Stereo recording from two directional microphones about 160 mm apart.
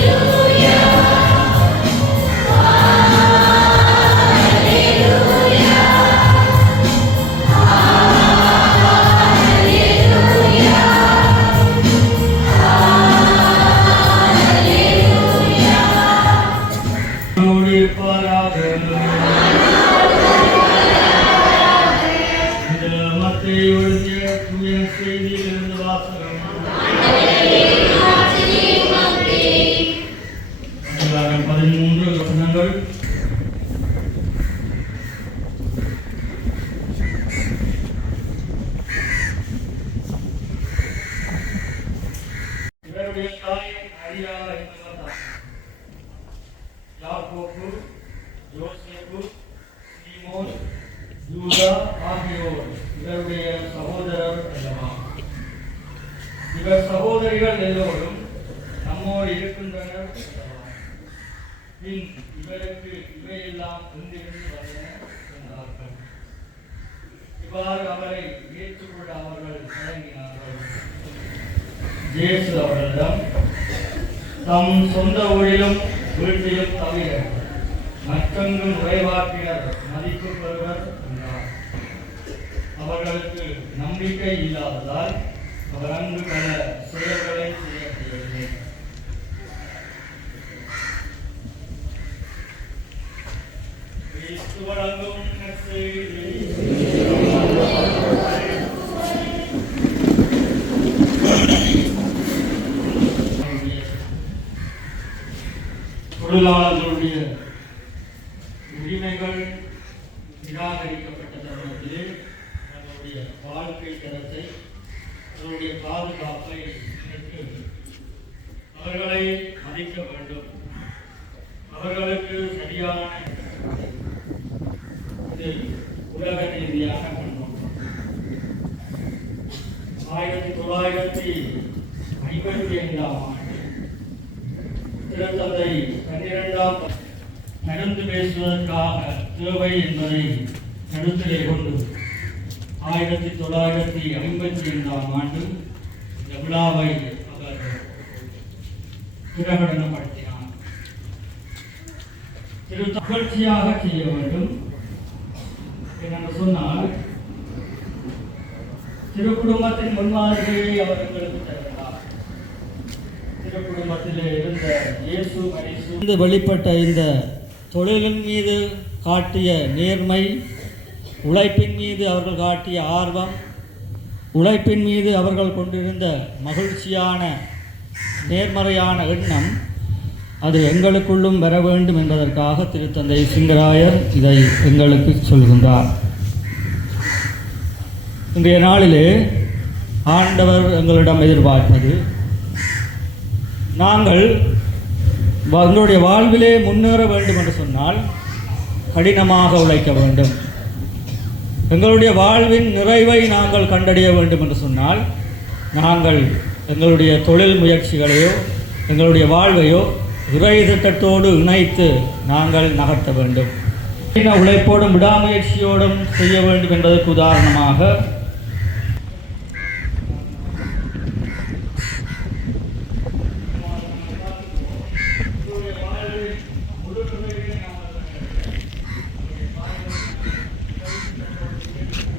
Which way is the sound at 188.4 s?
35° left (ahead or behind).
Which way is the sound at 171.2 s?
40° left (ahead or behind).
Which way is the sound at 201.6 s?
40° left (ahead or behind).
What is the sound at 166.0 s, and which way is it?
A man's voice, 45° left (ahead or behind).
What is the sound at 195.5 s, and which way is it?
A man's voice, 35° left (ahead or behind).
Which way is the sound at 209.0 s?
40° left (ahead or behind).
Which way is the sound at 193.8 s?
40° left (ahead or behind).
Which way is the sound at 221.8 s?
35° right (ahead or behind).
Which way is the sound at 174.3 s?
40° left (ahead or behind).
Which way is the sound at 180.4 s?
35° left (ahead or behind).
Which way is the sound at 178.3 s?
40° left (ahead or behind).